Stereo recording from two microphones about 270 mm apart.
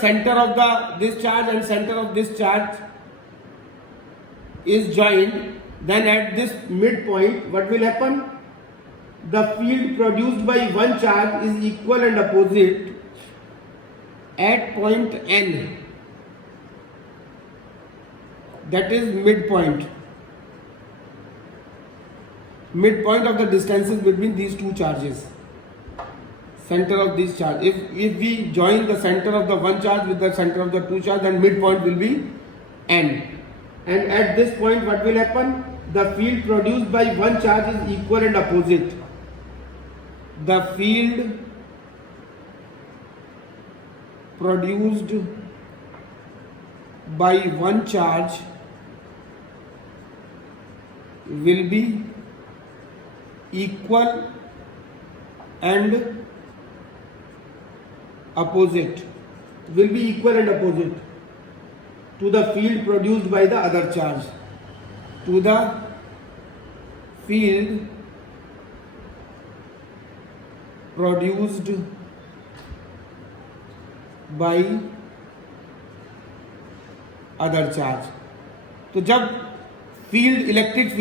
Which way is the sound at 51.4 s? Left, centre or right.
Right.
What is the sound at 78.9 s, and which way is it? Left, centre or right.
A man's voice, right.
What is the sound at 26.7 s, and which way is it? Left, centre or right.
A man's voice, right.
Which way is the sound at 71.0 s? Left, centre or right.
Right.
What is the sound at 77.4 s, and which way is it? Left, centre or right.
A man's voice, right.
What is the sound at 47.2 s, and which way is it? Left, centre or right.
A man's voice, centre.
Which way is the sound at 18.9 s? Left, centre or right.
Centre.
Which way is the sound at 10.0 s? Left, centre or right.
Right.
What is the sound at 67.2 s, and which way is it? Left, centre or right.
A man's voice, right.